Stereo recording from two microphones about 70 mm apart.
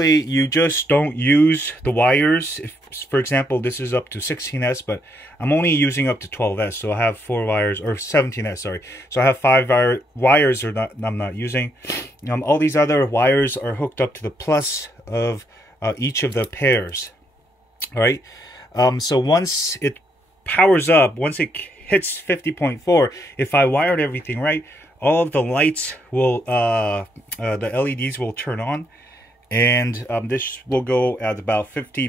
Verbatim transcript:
You just don't use the wires. If, for example, this is up to sixteen S, but I'm only using up to twelve S, so I have four wires, or seventeen S, sorry. So I have five wire, wires or not, I'm not using. Um, all these other wires are hooked up to the plus of uh, each of the pairs. All right. Um, so once it powers up, once it hits fifty point four, if I wired everything right, all of the lights will, uh, uh, the L E Ds will turn on. And um, this will go at about fifty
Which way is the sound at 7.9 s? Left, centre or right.
Left.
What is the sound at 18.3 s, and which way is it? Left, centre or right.
Speech, left.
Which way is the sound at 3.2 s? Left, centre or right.
Left.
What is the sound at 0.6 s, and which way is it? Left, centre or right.
Speech, left.